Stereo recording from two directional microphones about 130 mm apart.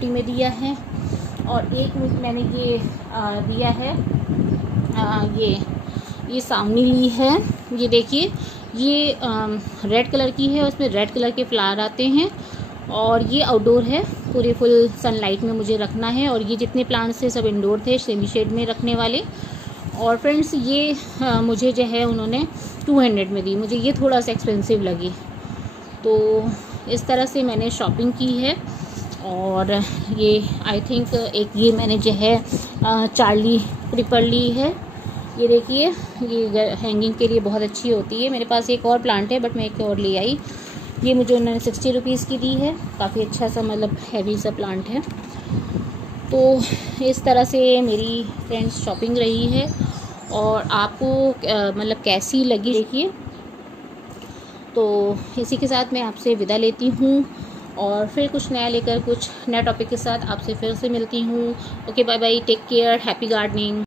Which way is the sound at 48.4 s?
Centre (ahead or behind).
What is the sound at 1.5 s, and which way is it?
Speech, 15° left (ahead or behind).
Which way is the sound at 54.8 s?
10° left (ahead or behind).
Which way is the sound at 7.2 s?
10° left (ahead or behind).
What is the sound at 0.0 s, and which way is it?
Speech, 15° left (ahead or behind).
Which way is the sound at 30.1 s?
5° right (ahead or behind).